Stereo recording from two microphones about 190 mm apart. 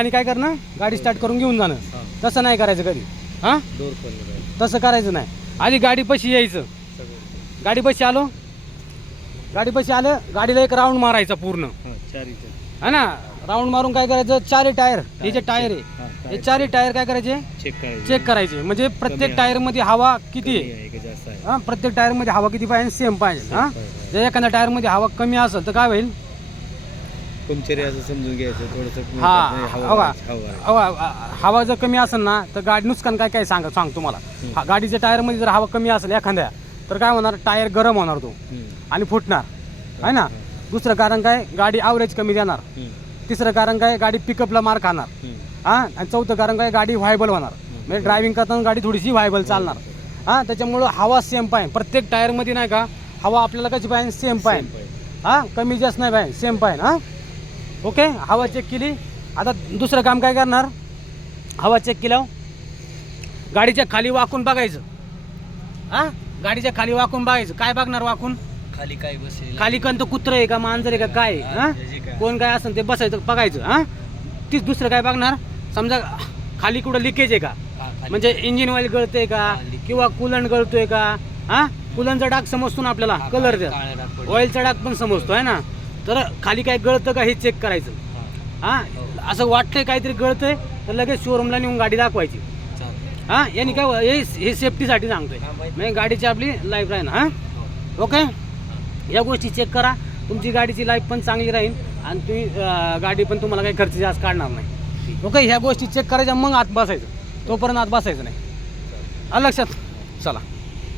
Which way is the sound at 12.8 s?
5° left (ahead or behind).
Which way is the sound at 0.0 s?
10° left (ahead or behind).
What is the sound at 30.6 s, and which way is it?
Speech, 5° right (ahead or behind).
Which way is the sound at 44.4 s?
20° left (ahead or behind).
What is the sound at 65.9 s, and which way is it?
Vehicle, 5° right (ahead or behind).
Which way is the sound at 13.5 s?
30° left (ahead or behind).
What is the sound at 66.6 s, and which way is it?
Speech, 5° left (ahead or behind).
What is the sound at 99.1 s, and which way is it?
Speech, 10° left (ahead or behind).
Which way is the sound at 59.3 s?
10° left (ahead or behind).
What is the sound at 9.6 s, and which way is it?
Speech, 20° left (ahead or behind).